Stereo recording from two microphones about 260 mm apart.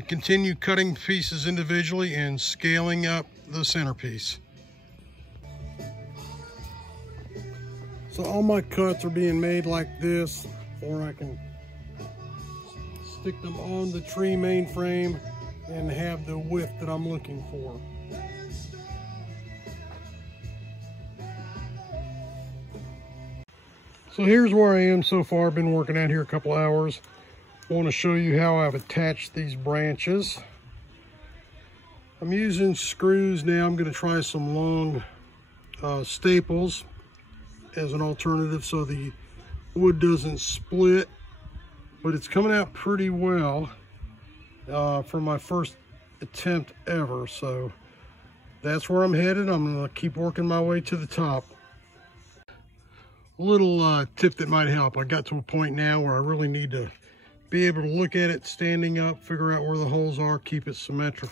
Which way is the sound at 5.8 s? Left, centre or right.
Right.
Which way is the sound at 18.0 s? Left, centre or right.
Right.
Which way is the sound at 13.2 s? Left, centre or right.
Centre.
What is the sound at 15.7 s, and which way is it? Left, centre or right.
Speech, centre.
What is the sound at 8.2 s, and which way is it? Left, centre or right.
Speech, centre.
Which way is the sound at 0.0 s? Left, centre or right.
Centre.